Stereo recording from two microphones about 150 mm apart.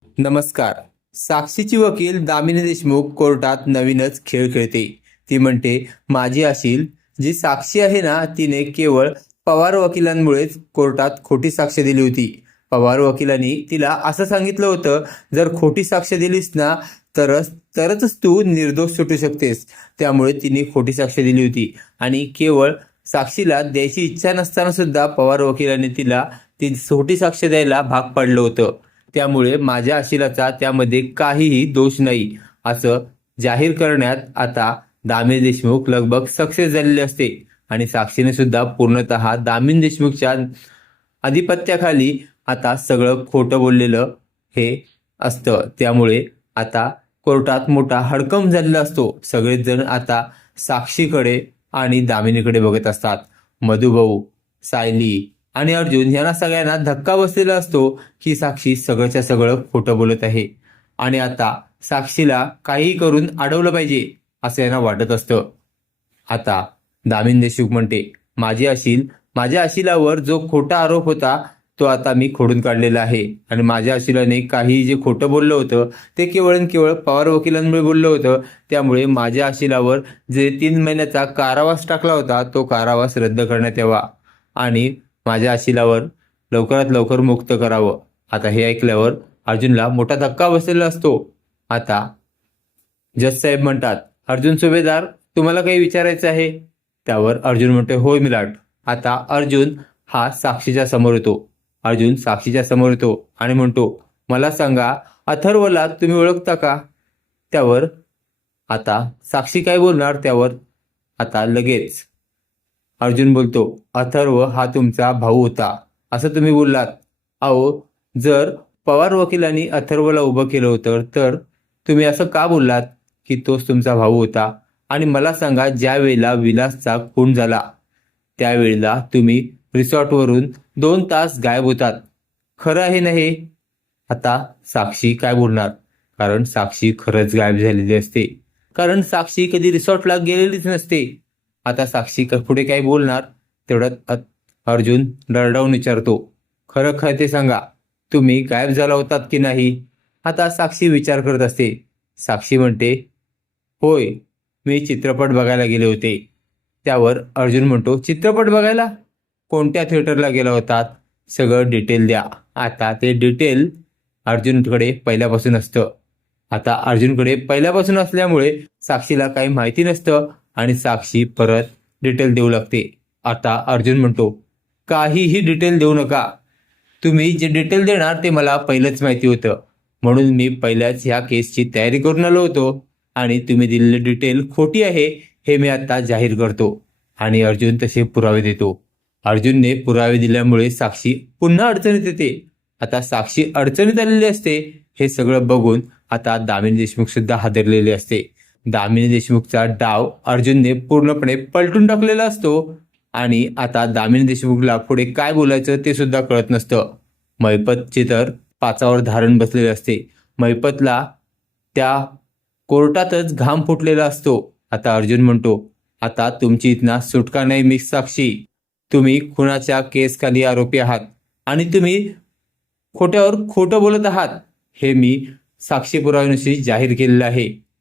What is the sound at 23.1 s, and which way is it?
Speech, 15° left (ahead or behind).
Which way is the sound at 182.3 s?
10° left (ahead or behind).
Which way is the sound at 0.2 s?
35° left (ahead or behind).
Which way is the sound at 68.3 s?
15° left (ahead or behind).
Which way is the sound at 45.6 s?
15° left (ahead or behind).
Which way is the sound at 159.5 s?
5° left (ahead or behind).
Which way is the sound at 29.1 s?
25° left (ahead or behind).